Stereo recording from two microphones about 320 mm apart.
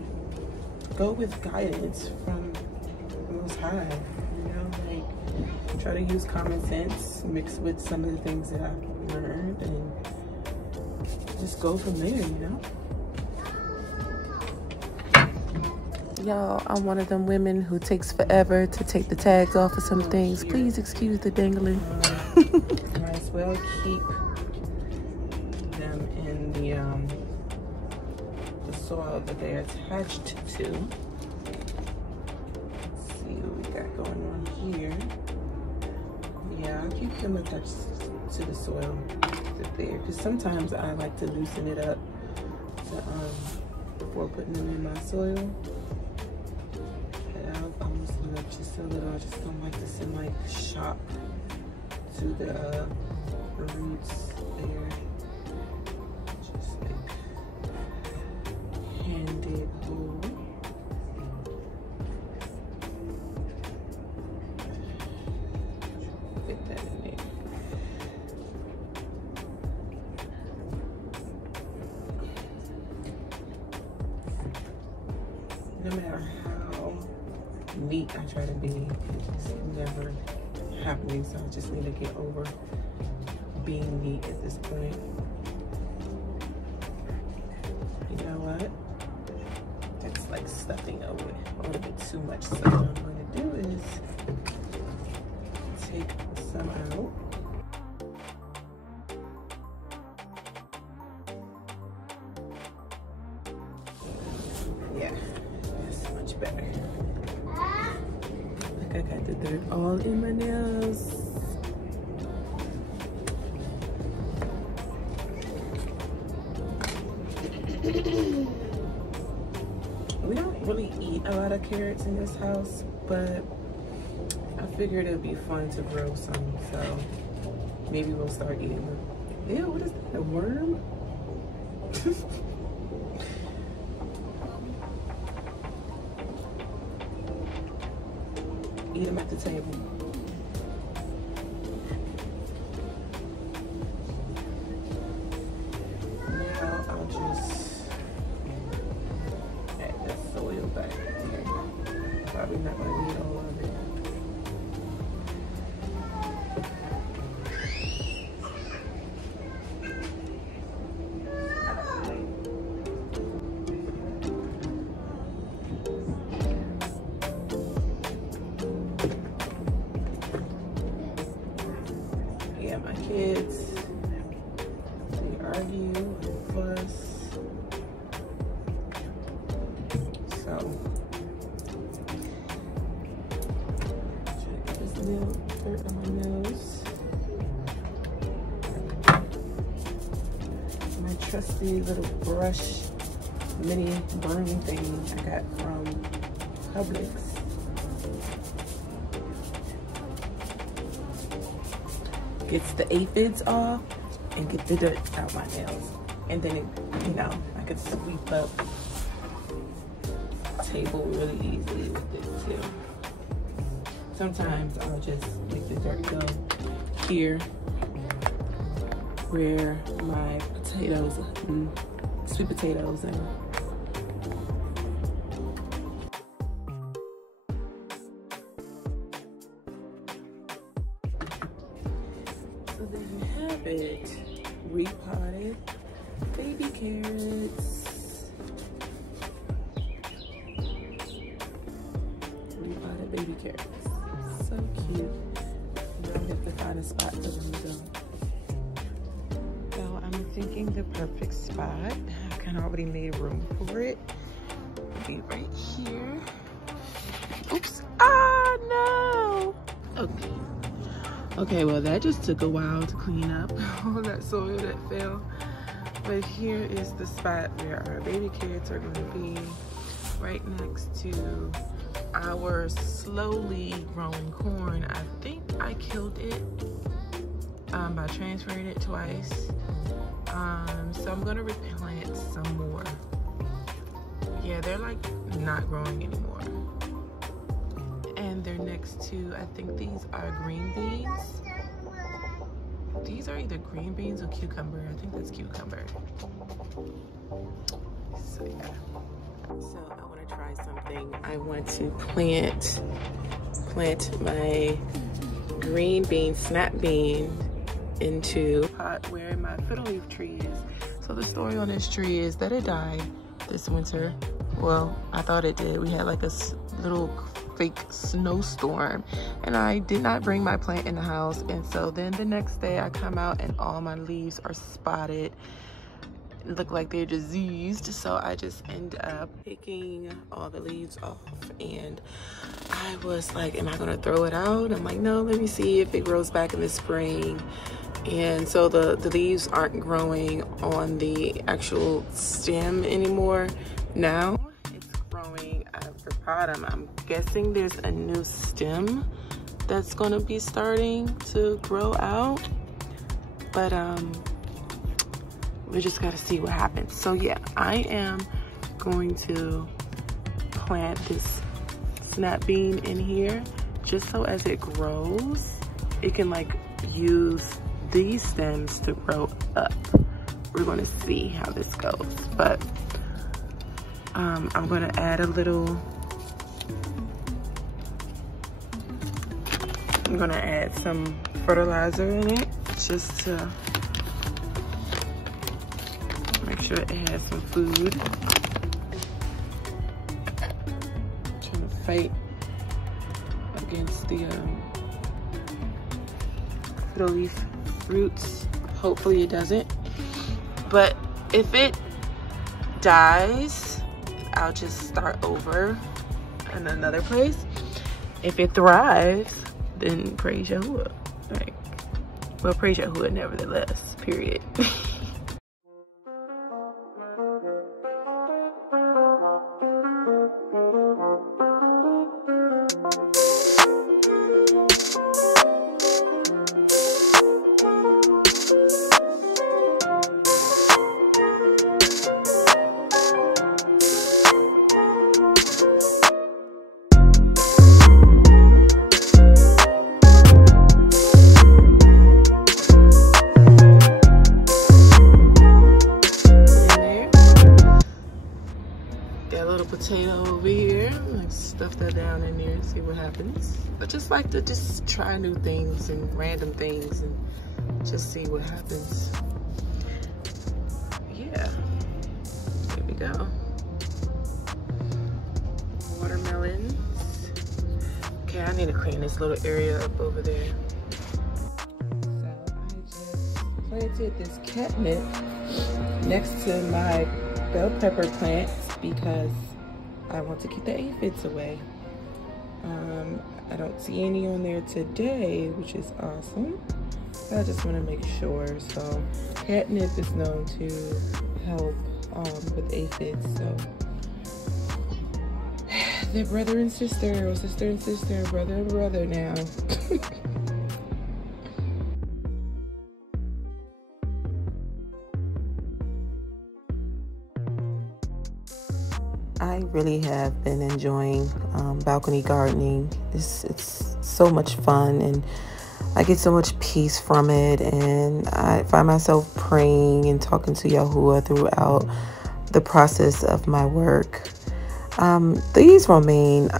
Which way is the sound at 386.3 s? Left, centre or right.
Centre.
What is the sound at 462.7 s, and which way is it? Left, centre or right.
Music, centre.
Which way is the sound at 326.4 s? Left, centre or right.
Centre.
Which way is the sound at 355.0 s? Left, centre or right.
Centre.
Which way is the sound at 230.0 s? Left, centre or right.
Centre.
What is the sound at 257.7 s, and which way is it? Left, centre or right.
Music, centre.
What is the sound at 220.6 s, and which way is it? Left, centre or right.
Speech, centre.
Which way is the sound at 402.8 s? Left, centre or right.
Centre.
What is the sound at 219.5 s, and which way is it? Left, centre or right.
Speech, centre.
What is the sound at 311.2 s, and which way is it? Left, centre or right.
Speech, centre.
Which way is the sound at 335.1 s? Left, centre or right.
Centre.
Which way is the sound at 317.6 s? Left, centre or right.
Centre.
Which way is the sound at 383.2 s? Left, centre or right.
Centre.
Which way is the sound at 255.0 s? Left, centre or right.
Centre.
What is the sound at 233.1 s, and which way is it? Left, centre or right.
Music, centre.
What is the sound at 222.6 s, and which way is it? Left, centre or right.
Speech, centre.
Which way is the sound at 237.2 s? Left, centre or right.
Centre.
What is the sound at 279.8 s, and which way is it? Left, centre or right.
Music, centre.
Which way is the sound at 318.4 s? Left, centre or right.
Centre.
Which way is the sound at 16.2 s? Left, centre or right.
Centre.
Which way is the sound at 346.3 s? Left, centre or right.
Centre.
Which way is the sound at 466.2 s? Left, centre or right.
Centre.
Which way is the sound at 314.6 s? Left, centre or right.
Centre.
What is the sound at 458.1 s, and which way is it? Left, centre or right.
Speech, centre.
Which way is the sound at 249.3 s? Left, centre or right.
Centre.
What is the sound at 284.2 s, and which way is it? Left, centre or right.
Music, centre.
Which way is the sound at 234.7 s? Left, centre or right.
Centre.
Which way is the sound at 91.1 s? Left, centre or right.
Centre.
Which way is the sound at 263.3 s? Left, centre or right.
Centre.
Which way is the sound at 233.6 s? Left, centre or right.
Centre.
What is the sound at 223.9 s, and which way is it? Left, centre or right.
Music, centre.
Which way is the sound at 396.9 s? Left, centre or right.
Centre.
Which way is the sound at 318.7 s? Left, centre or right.
Centre.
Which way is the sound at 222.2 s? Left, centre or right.
Centre.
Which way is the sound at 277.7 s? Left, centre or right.
Centre.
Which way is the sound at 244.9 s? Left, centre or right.
Centre.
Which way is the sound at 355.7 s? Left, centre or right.
Centre.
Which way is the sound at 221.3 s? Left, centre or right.
Centre.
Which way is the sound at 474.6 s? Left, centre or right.
Centre.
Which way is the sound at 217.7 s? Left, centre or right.
Centre.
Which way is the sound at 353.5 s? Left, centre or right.
Centre.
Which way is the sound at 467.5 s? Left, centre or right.
Centre.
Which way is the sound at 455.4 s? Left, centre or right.
Centre.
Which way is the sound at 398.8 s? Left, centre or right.
Centre.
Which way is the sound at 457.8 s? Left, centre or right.
Centre.